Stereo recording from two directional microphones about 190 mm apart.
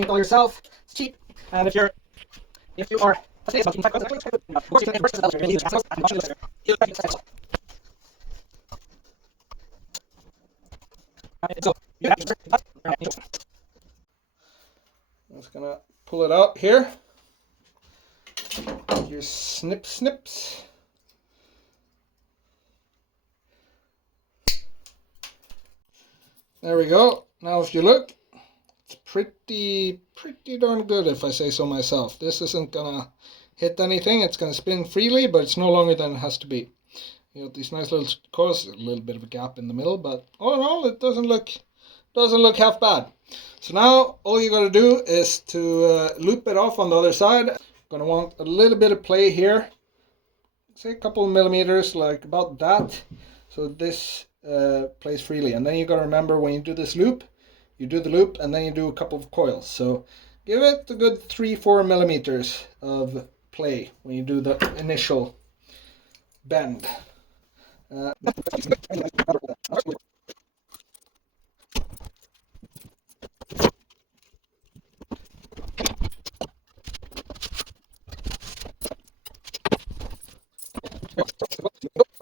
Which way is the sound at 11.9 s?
20° right (ahead or behind).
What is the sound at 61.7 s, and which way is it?
Speech, 55° right (ahead or behind).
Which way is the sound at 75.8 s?
Centre (ahead or behind).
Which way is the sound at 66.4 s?
45° right (ahead or behind).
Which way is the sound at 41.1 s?
40° right (ahead or behind).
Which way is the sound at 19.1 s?
30° right (ahead or behind).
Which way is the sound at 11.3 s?
30° right (ahead or behind).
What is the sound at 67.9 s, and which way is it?
Speech, 45° right (ahead or behind).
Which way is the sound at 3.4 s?
35° right (ahead or behind).